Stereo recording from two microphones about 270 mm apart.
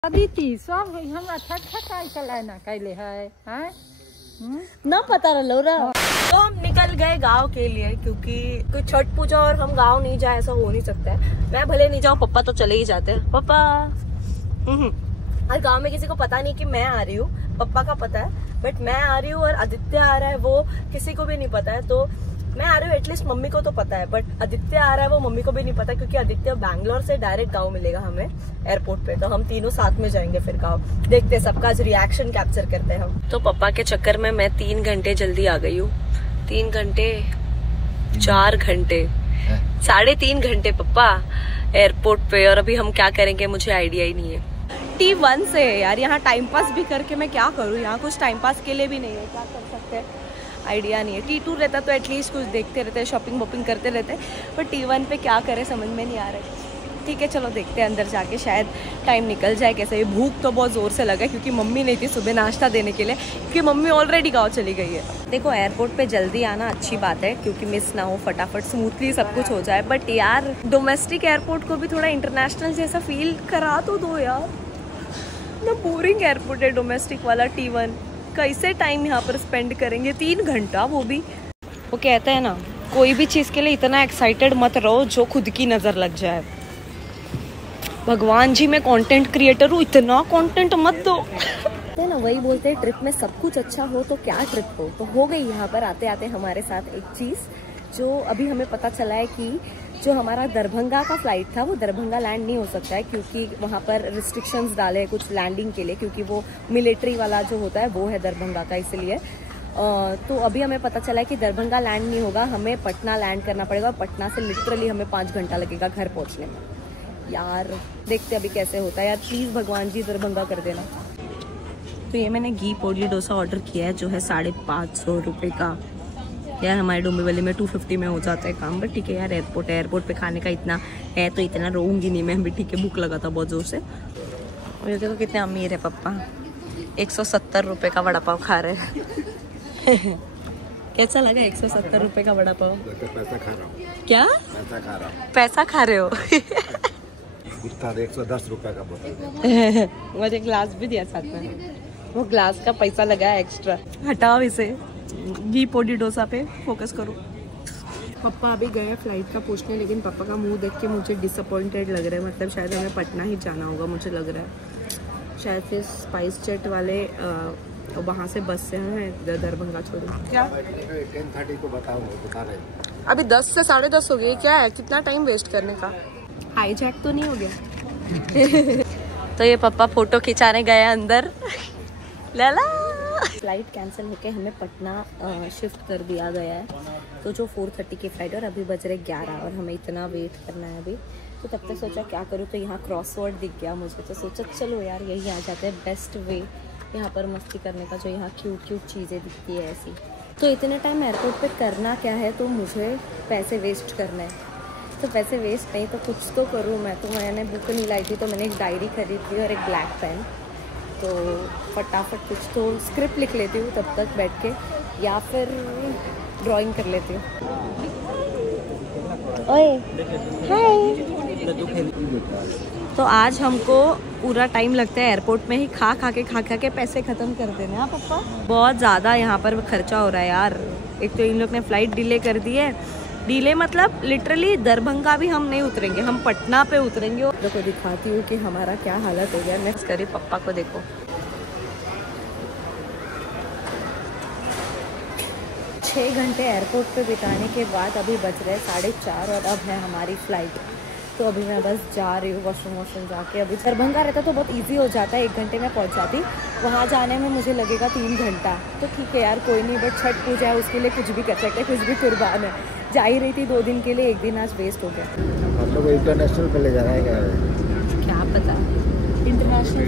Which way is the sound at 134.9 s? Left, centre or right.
Centre.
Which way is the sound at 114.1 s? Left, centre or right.
Centre.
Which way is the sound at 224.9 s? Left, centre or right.
Centre.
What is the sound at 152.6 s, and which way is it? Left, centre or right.
A woman's voice, centre.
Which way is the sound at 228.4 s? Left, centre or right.
Centre.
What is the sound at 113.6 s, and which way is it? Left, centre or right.
Speech, left.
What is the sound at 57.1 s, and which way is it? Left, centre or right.
Speech, centre.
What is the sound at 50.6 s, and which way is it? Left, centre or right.
Speech, centre.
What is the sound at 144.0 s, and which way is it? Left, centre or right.
A woman's voice, right.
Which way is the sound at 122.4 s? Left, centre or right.
Centre.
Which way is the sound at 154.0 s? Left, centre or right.
Centre.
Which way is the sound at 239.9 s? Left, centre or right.
Centre.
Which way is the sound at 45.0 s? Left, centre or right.
Centre.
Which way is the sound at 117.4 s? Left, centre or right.
Left.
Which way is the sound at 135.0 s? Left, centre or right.
Centre.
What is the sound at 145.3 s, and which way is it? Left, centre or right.
Speech, centre.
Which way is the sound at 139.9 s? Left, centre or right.
Centre.